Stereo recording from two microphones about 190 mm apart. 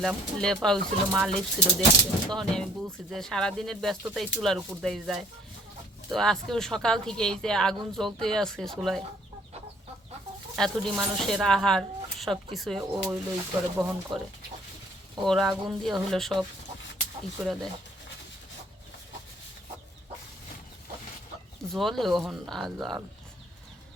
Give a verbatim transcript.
লেপা হয়েছিল, মা লেপছিল দেখছেন, তখনই আমি বলছি যে সারাদিনের ব্যস্ততাই চুলার উপর দিয়ে যায়। তো আজকেও সকাল থেকে এই যে আগুন জ্বলতেই আছে চুলায়, এতটি মানুষের আহার সব কিছু ও লই করে বহন করে, ওর আগুন দিয়ে হলো সব ই করে দেয়, জলে ওহন আর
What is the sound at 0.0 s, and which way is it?
Speech, centre (ahead or behind).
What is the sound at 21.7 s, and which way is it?
Speech, centre (ahead or behind).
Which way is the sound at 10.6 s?
Centre (ahead or behind).